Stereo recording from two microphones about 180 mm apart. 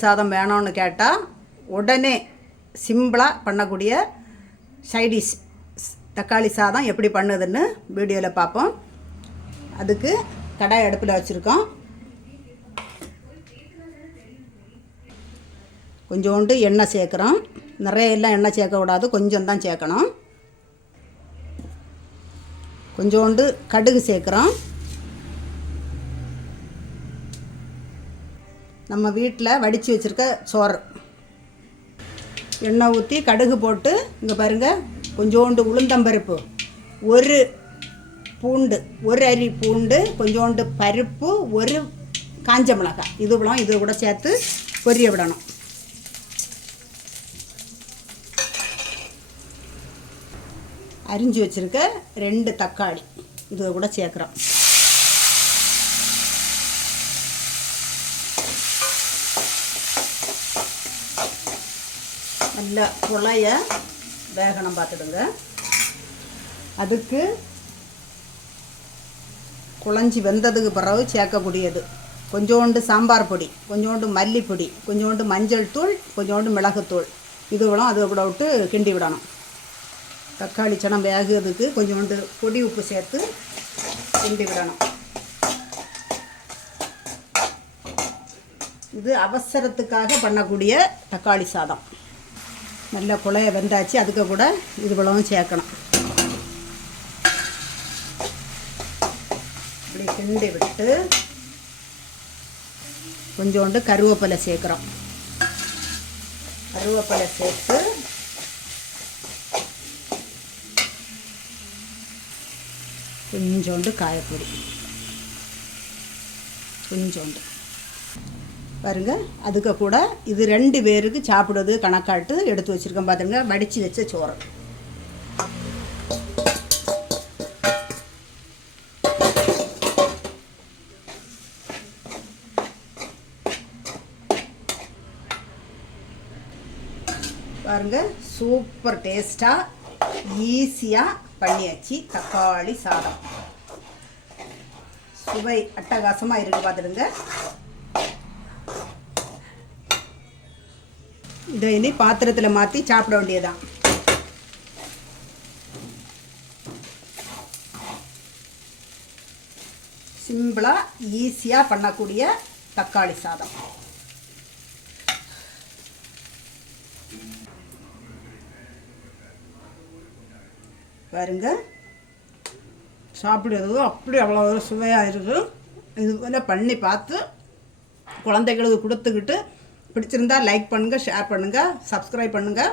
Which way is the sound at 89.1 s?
70° left (ahead or behind).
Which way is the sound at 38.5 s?
35° left (ahead or behind).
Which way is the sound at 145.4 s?
65° left (ahead or behind).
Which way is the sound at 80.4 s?
20° left (ahead or behind).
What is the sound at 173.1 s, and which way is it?
Speech, 55° left (ahead or behind).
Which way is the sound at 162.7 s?
65° left (ahead or behind).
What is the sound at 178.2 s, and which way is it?
Speech, 50° left (ahead or behind).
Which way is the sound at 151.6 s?
40° left (ahead or behind).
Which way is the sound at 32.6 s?
40° left (ahead or behind).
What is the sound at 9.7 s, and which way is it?
Speech, 20° left (ahead or behind).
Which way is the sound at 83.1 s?
70° left (ahead or behind).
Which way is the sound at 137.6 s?
75° left (ahead or behind).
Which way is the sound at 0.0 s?
5° left (ahead or behind).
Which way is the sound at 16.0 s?
30° left (ahead or behind).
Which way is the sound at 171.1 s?
60° left (ahead or behind).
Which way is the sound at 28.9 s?
25° left (ahead or behind).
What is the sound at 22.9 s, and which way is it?
Speech, 25° left (ahead or behind).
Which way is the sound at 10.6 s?
35° left (ahead or behind).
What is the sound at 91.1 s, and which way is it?
Speech, 30° left (ahead or behind).